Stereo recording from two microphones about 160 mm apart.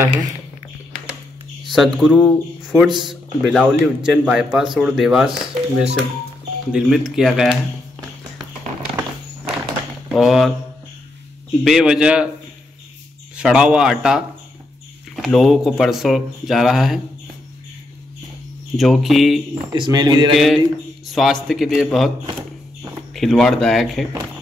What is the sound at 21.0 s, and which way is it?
Speech, centre (ahead or behind).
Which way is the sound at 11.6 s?
5° right (ahead or behind).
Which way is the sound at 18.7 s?
Centre (ahead or behind).